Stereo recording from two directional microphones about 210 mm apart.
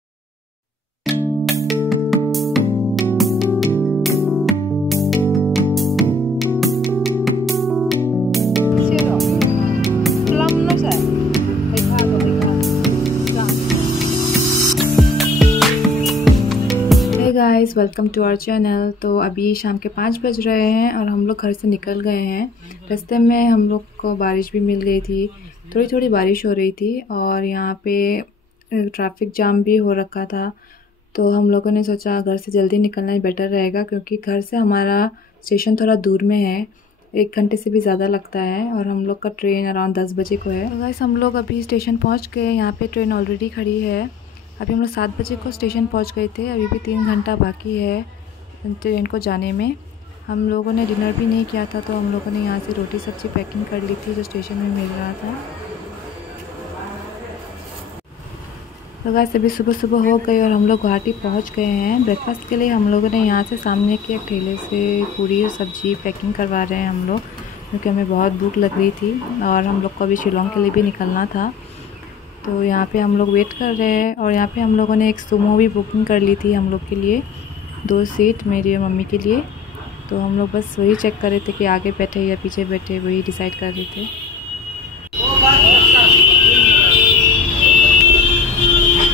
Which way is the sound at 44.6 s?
45° left (ahead or behind).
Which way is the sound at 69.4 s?
40° left (ahead or behind).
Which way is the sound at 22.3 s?
45° left (ahead or behind).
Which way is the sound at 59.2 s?
45° left (ahead or behind).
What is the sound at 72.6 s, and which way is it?
Speech, 40° left (ahead or behind).